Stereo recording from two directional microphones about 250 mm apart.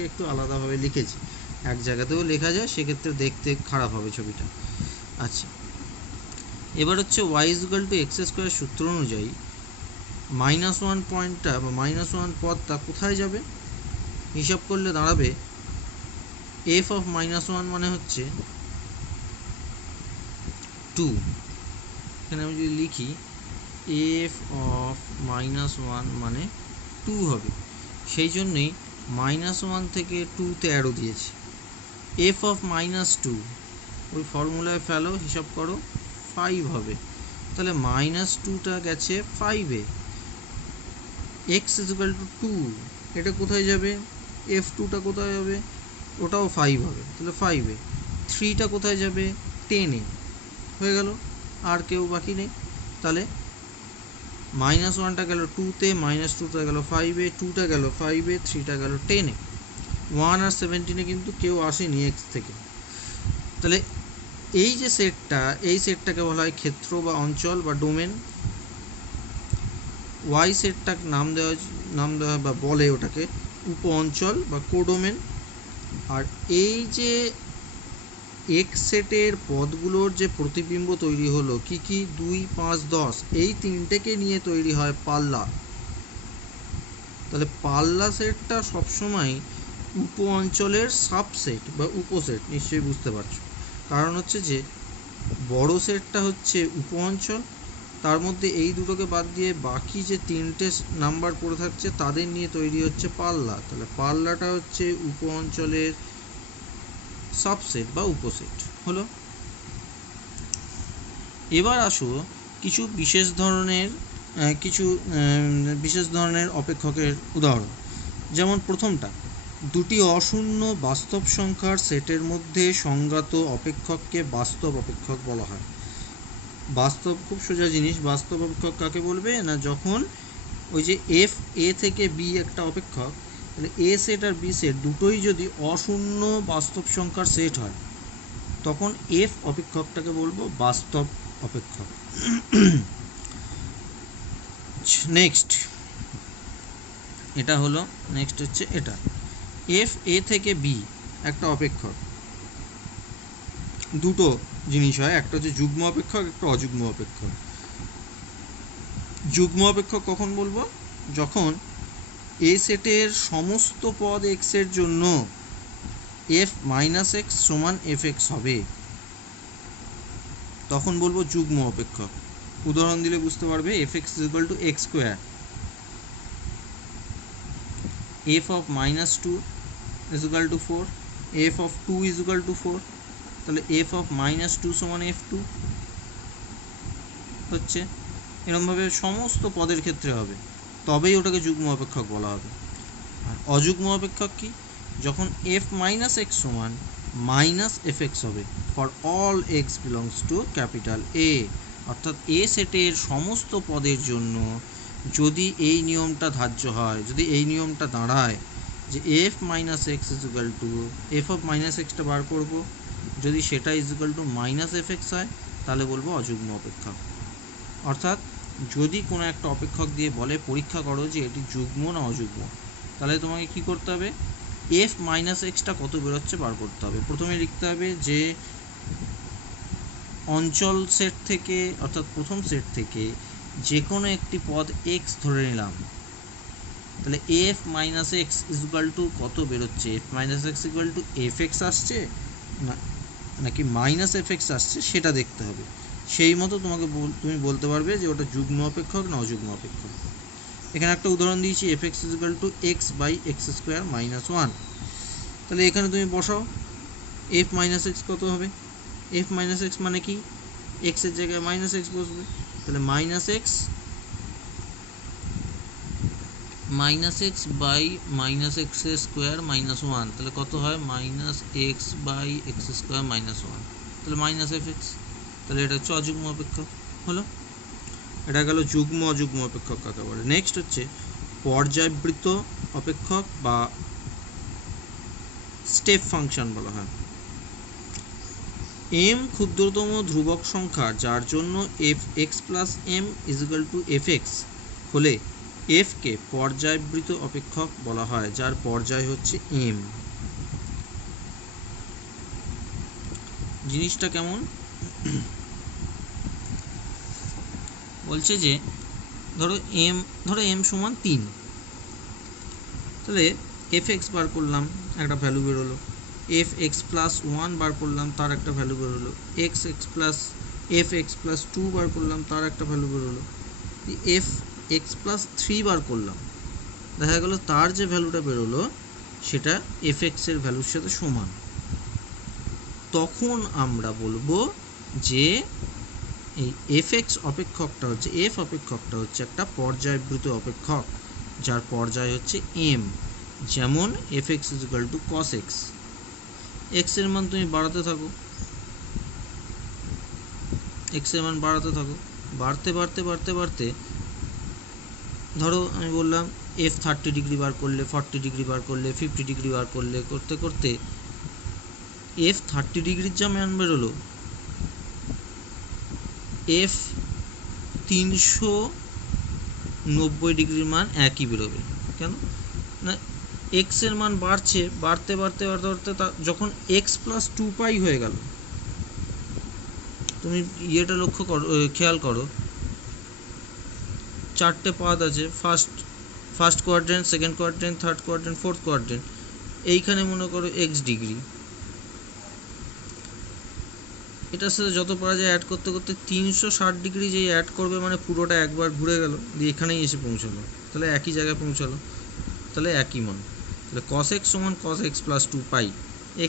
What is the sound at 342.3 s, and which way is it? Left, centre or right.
Speech, centre.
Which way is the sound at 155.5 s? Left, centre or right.
Left.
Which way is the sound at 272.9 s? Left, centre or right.
Left.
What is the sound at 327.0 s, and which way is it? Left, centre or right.
A man's voice, left.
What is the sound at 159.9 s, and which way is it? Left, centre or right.
Speech, left.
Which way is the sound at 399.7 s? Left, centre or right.
Centre.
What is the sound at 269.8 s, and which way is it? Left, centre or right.
Speech, left.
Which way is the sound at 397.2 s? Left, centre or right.
Left.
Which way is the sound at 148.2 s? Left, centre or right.
Centre.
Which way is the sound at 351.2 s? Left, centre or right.
Left.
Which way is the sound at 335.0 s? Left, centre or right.
Centre.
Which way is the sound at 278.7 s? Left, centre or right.
Left.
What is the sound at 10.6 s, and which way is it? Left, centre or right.
Speech, left.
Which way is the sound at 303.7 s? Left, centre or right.
Left.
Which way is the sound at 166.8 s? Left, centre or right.
Left.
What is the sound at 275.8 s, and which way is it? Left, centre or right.
Speech, left.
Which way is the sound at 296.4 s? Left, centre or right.
Left.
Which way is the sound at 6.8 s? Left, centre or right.
Left.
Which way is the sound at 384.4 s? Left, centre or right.
Left.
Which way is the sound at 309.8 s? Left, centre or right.
Left.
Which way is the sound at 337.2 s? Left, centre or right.
Left.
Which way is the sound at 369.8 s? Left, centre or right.
Left.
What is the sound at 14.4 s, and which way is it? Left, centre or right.
Speech, left.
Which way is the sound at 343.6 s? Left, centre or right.
Left.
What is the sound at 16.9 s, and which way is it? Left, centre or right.
Speech, left.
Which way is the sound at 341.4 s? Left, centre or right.
Left.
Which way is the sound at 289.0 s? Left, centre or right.
Left.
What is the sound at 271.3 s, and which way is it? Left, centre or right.
Speech, centre.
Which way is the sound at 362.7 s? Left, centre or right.
Centre.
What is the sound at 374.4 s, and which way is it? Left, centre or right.
Speech, centre.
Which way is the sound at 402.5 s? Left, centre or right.
Left.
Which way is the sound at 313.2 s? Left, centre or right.
Centre.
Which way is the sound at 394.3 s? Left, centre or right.
Left.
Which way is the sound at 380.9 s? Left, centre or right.
Left.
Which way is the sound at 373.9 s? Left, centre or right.
Left.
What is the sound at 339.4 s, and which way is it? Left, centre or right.
Speech, left.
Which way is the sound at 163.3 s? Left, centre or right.
Left.